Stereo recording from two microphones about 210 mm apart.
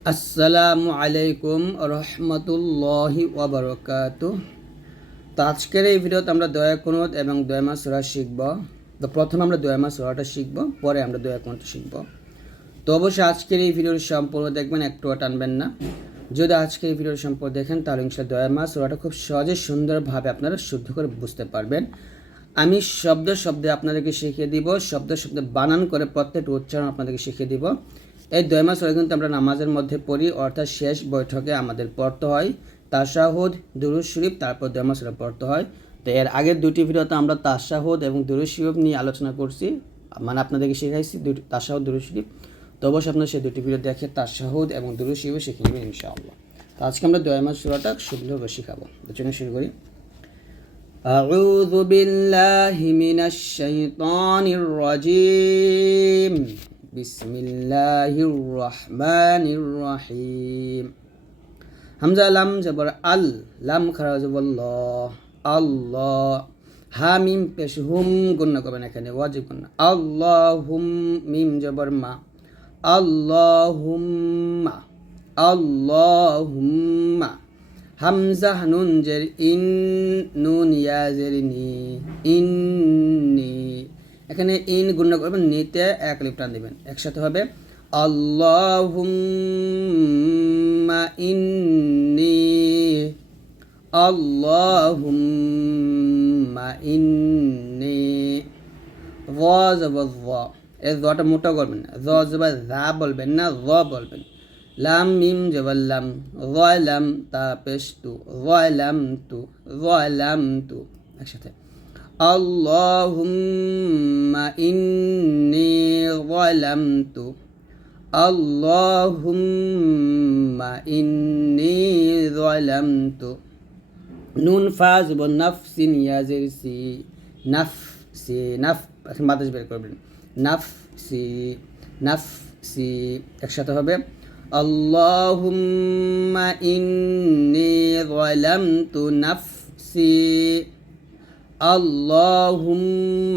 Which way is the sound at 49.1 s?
20° right (ahead or behind).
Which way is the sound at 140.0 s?
20° right (ahead or behind).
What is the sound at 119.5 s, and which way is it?
Music, 15° right (ahead or behind).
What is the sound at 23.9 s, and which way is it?
A man's voice, 15° right (ahead or behind).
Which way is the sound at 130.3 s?
15° right (ahead or behind).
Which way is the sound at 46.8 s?
40° right (ahead or behind).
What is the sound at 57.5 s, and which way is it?
Mantra, 20° right (ahead or behind).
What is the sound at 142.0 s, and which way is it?
Mantra, 20° right (ahead or behind).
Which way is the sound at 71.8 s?
15° right (ahead or behind).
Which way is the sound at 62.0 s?
15° right (ahead or behind).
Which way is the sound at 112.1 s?
15° right (ahead or behind).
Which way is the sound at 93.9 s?
15° right (ahead or behind).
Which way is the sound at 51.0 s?
30° right (ahead or behind).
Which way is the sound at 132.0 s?
15° right (ahead or behind).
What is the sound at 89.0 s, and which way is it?
Mantra, 15° right (ahead or behind).